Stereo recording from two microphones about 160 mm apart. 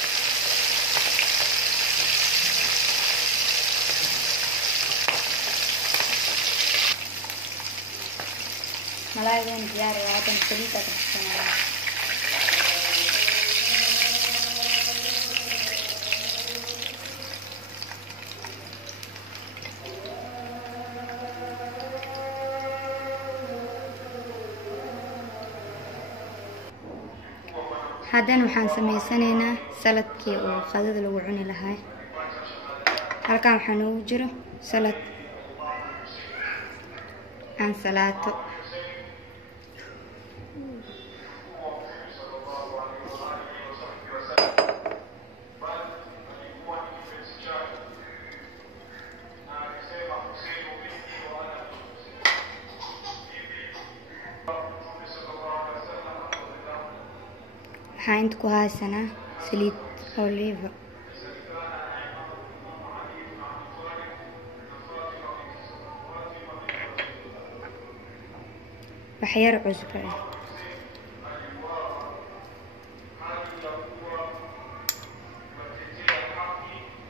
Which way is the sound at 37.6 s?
85° left.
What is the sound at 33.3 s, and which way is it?
Speech, 65° left (ahead or behind).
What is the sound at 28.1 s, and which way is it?
Speech, 85° left.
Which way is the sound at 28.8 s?
55° left (ahead or behind).